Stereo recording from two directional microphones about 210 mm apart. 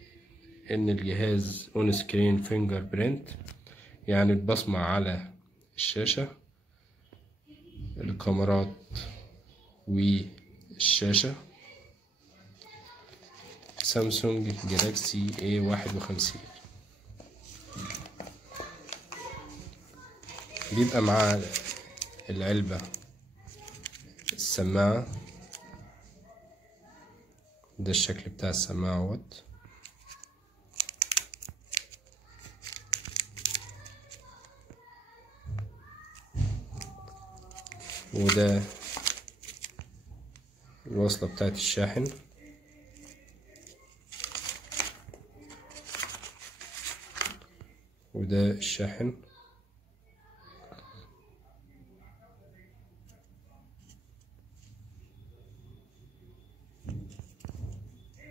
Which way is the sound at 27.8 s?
Centre (ahead or behind).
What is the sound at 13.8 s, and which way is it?
Speech, centre (ahead or behind).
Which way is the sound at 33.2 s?
20° left (ahead or behind).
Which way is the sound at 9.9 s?
Centre (ahead or behind).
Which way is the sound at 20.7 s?
Centre (ahead or behind).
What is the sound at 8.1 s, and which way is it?
Speech, centre (ahead or behind).